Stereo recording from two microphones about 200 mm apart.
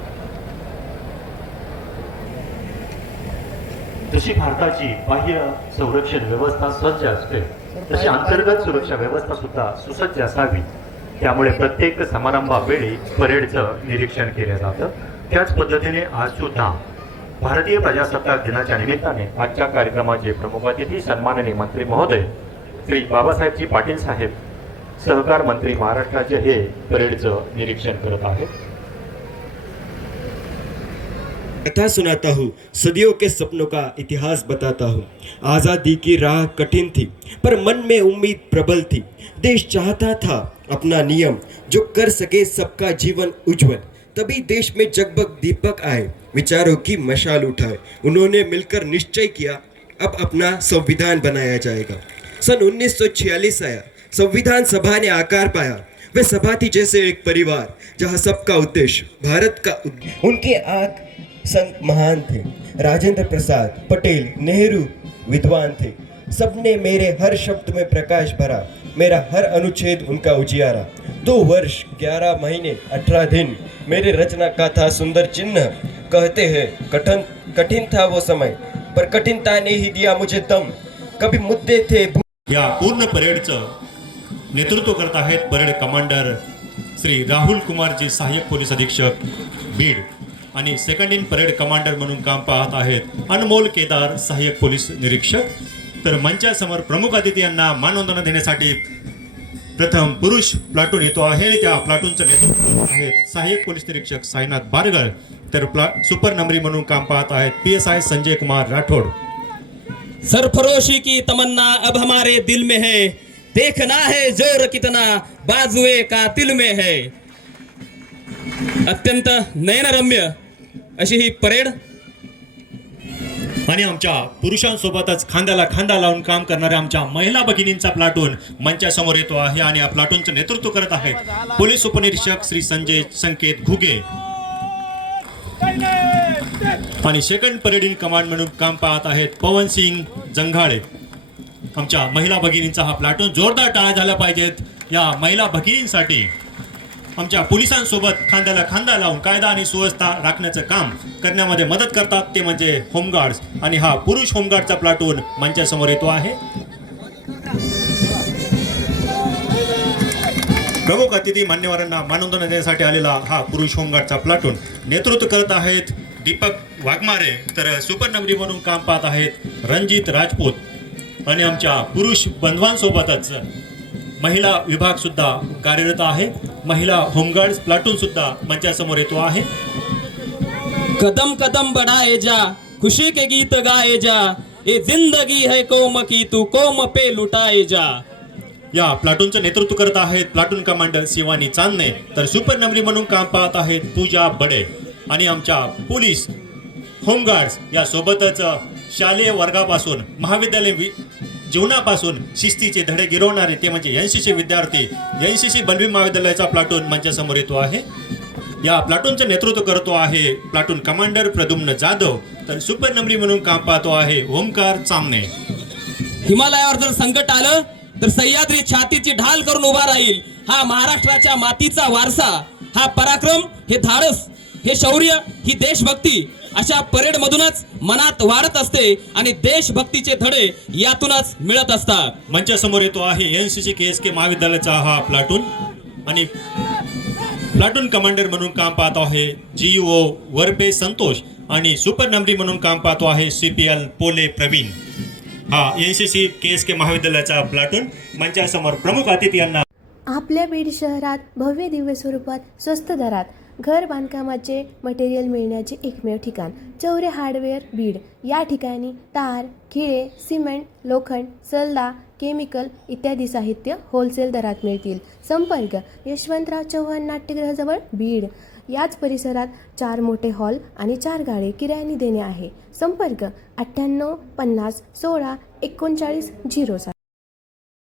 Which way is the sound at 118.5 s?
50° right (ahead or behind).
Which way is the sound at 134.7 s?
35° left (ahead or behind).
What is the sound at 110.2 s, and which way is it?
A man's voice, 25° right (ahead or behind).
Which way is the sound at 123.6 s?
45° right (ahead or behind).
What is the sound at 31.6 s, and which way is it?
A man's voice, 50° right (ahead or behind).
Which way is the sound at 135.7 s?
25° right (ahead or behind).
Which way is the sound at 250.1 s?
15° left (ahead or behind).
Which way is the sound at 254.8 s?
15° left (ahead or behind).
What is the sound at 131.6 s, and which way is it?
Speech, 25° right (ahead or behind).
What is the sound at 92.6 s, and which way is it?
Speech, 25° right (ahead or behind).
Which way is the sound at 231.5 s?
30° right (ahead or behind).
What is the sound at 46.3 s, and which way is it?
A man's voice, 55° right (ahead or behind).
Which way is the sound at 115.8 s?
50° right (ahead or behind).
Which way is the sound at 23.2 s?
10° right (ahead or behind).